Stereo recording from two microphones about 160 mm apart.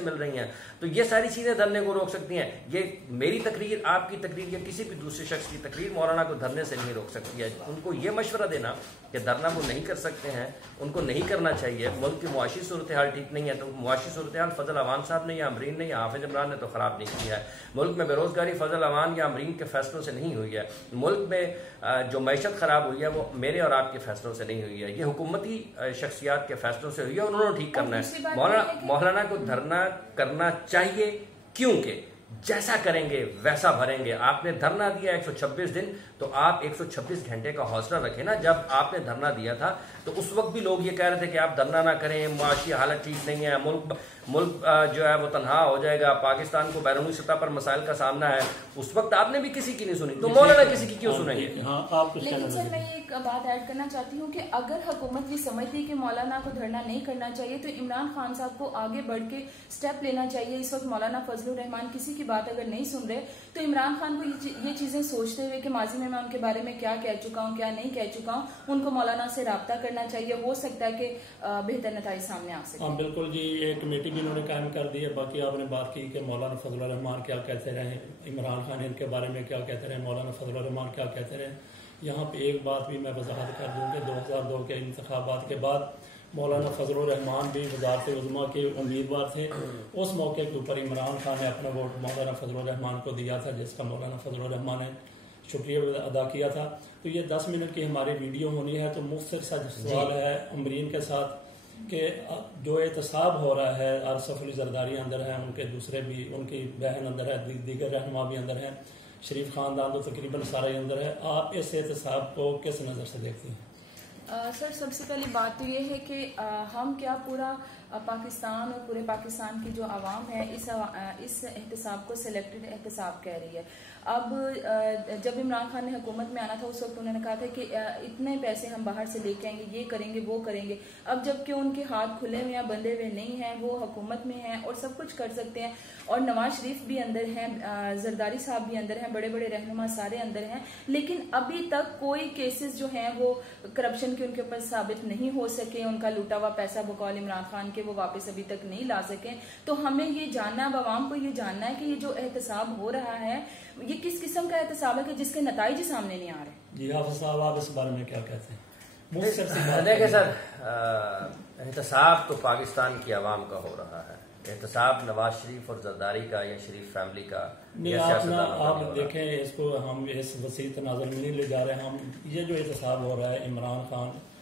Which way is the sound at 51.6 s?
40° left (ahead or behind).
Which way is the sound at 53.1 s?
20° right (ahead or behind).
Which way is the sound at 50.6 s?
Centre (ahead or behind).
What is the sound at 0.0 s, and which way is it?
A man's voice, 5° left (ahead or behind).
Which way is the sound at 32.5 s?
5° left (ahead or behind).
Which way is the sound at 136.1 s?
10° right (ahead or behind).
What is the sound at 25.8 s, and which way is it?
Speech, 5° left (ahead or behind).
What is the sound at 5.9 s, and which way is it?
A man's voice, 10° left (ahead or behind).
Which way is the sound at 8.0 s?
5° left (ahead or behind).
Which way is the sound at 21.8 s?
5° left (ahead or behind).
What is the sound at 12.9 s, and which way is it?
A man's voice, 5° left (ahead or behind).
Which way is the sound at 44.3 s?
5° left (ahead or behind).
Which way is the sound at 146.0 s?
10° right (ahead or behind).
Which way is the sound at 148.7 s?
10° right (ahead or behind).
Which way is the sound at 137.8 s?
10° right (ahead or behind).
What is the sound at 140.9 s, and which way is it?
A woman's voice, 10° right (ahead or behind).